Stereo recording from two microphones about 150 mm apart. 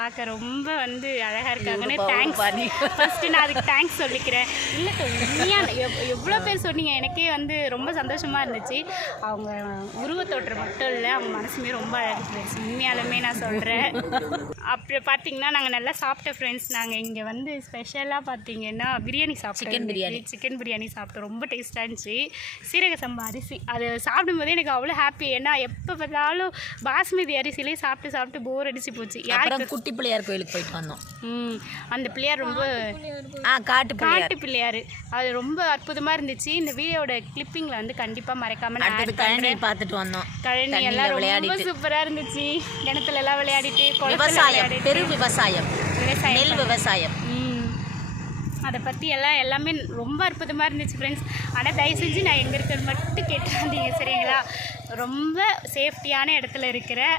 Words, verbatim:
பார்க்க ரொம்ப வந்து அழகாக இருக்காங்கன்னு தேங்க்ஸ். ஃபஸ்ட்டு நான் அதுக்கு தேங்க்ஸ் சொல்லிக்கிறேன். இல்லை உண்மையாக எவ் எவ்வளோ பேர் சொன்னீங்க, எனக்கே வந்து ரொம்ப சந்தோஷமாக இருந்துச்சு. அவங்க உருவத்தோற்றம் மட்டும் இல்லை, அவங்க மனசுமே ரொம்ப அழகு ஃப்ரெண்ட்ஸ், உண்மையாலுமே நான் சொல்கிறேன். அப்படி பார்த்தீங்கன்னா நாங்கள் நல்லா சாப்பிட்ட ஃப்ரெண்ட்ஸ். நாங்கள் இங்கே வந்து ஸ்பெஷலாக பார்த்தீங்கன்னா பிரியாணி சாப்பிட்டோம், சிக்கன் பிரியாணி சிக்கன் பிரியாணி சாப்பிட்டோம். ரொம்ப டேஸ்ட்டாக இருந்துச்சு. சீரக சம்பா அரிசி அது சாப்பிடும்போதே எனக்கு அவ்வளோ ஹாப்பி. ஏன்னா எப்போ பார்த்தாலும் பாஸ்மதி அரிசியிலே சாப்பிட்டு சாப்பிட்டு போர் அடிச்சு போச்சு. யாருக்கு குட்டி பிள்ளையார் கோயிலுக்கு போயிட்டு வந்தோம். ம் அந்த பிள்ளையார் ரொம்ப ஆ காட்டு காட்டு பிள்ளையார் அது ரொம்ப அற்புதமாக இருந்துச்சு. இந்த வீடியோட கிளிப்பிங்கில் வந்து கண்டிப்பாக மறக்காமல் கழனி பார்த்துட்டு வந்தோம். கழனி எல்லாம் ரொம்ப சூப்பராக இருந்துச்சு. கிணத்துல எல்லாம் விளையாடிட்டு விவசாயம் பெரு விவசாயம் நெல் விவசாயம் அதை பற்றி எல்லாம் எல்லாமே ரொம்ப அற்புதமாக இருந்துச்சு ஃப்ரெண்ட்ஸ். ஆனால் தயவு செஞ்சு நான் எங்கே இருக்கிறது மட்டும் கேட்டுறாதீங்க சரிங்களா. ரொம்ப சேஃப்டியான இடத்துல இருக்கிற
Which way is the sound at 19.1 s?
5° left (ahead or behind).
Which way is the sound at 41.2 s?
15° right (ahead or behind).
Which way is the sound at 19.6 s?
15° right (ahead or behind).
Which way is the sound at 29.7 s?
10° right (ahead or behind).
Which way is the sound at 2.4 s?
10° right (ahead or behind).